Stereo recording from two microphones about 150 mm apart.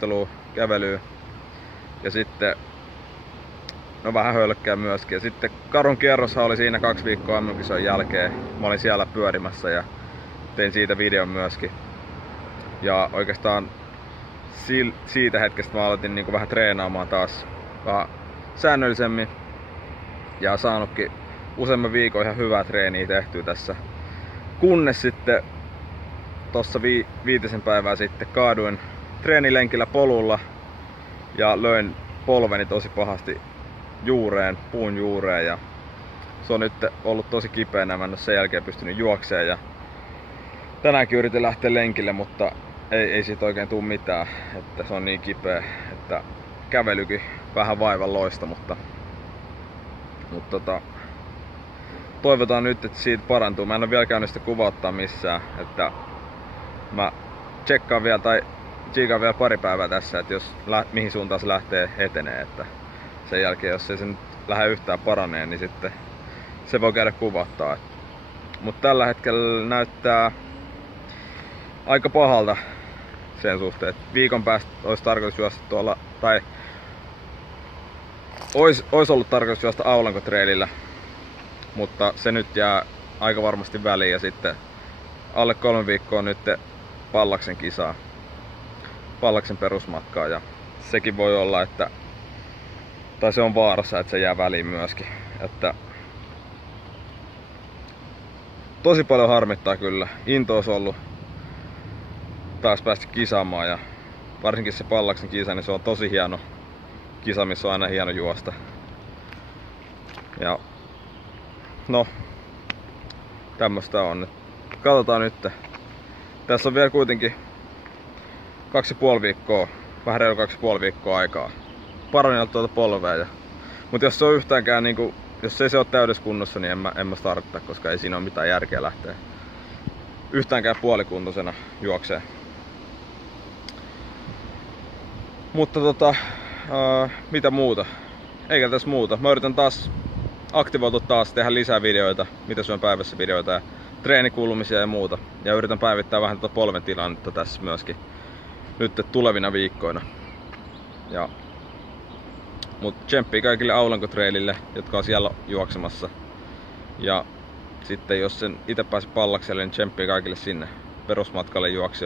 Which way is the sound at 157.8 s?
5° left (ahead or behind).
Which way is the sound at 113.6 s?
10° left (ahead or behind).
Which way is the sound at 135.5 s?
5° left (ahead or behind).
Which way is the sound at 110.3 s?
15° left (ahead or behind).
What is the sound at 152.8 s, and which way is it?
Speech, 5° left (ahead or behind).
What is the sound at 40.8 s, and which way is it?
Speech, 10° left (ahead or behind).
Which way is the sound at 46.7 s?
10° left (ahead or behind).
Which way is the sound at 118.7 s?
10° left (ahead or behind).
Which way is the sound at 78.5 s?
10° left (ahead or behind).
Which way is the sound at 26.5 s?
10° left (ahead or behind).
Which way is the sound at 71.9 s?
15° left (ahead or behind).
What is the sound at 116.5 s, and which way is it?
Speech, 15° left (ahead or behind).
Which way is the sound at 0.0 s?
10° left (ahead or behind).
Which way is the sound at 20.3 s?
10° left (ahead or behind).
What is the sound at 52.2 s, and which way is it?
Speech, 10° left (ahead or behind).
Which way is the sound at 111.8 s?
15° left (ahead or behind).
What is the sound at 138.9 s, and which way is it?
Speech, 10° left (ahead or behind).